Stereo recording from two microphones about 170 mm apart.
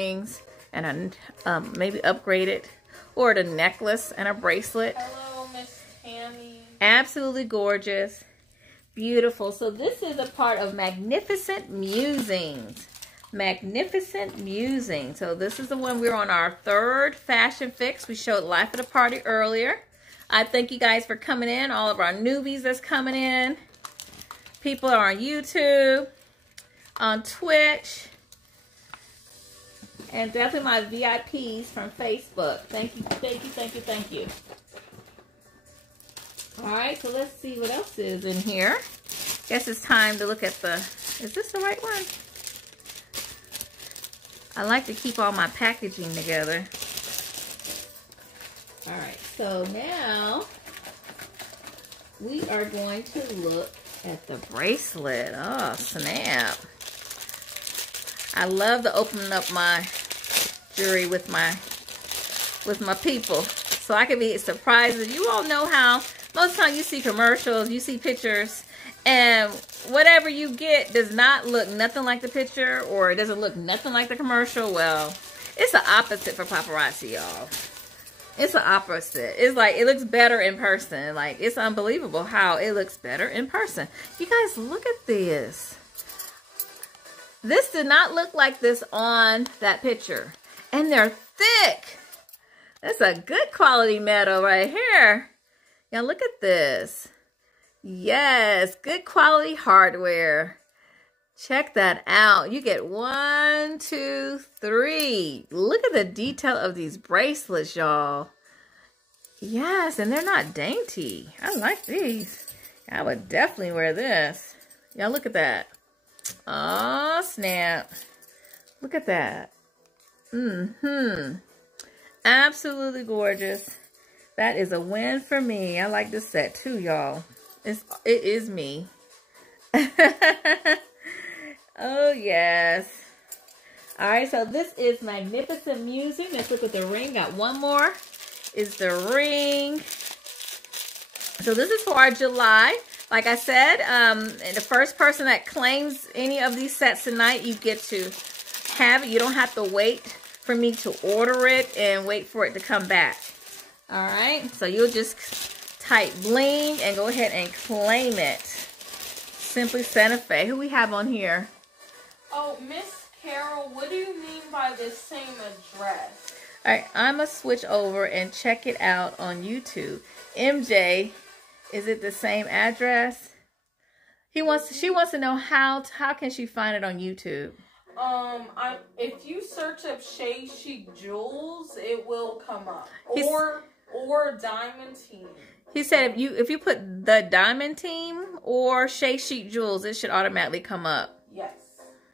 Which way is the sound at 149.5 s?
Centre (ahead or behind).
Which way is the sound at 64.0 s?
Centre (ahead or behind).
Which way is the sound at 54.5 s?
10° left (ahead or behind).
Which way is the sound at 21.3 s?
Centre (ahead or behind).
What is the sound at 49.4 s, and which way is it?
Speech, 50° left (ahead or behind).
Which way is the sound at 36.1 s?
45° left (ahead or behind).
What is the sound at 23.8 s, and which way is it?
Crumpling, 35° left (ahead or behind).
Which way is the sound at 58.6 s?
Centre (ahead or behind).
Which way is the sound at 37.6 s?
40° left (ahead or behind).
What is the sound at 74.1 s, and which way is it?
Speech, 5° left (ahead or behind).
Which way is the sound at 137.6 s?
20° left (ahead or behind).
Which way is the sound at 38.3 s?
20° left (ahead or behind).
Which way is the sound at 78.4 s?
15° left (ahead or behind).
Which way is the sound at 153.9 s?
25° left (ahead or behind).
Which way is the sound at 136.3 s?
45° left (ahead or behind).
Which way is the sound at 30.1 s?
20° left (ahead or behind).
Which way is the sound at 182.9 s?
Centre (ahead or behind).